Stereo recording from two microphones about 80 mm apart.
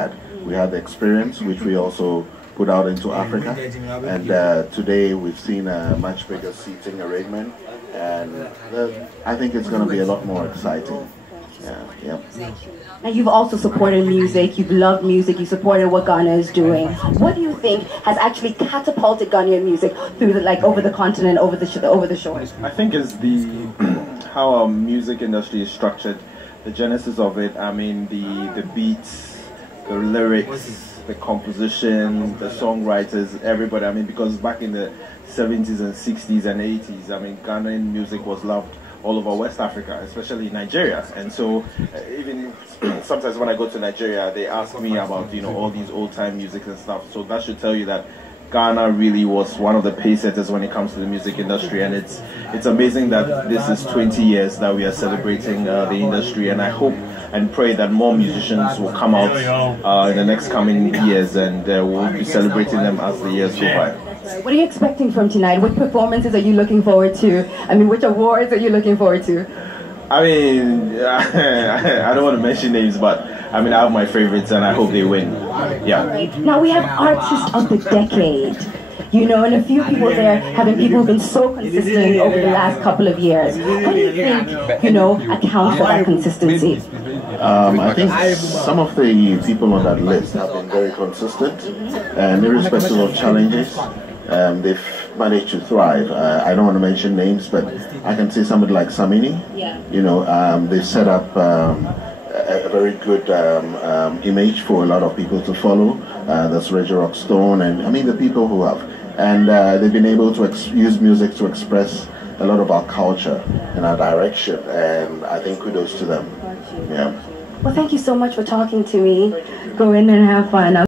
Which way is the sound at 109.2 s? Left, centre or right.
Left.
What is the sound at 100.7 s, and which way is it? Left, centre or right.
A man's voice, left.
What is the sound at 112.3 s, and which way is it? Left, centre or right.
A man's voice, left.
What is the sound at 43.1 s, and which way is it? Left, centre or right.
A man's voice, left.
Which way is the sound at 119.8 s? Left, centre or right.
Left.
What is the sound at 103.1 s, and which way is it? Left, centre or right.
A man's voice, left.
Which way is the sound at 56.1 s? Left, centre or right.
Left.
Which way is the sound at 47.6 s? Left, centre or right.
Left.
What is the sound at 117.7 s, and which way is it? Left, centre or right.
A man's voice, left.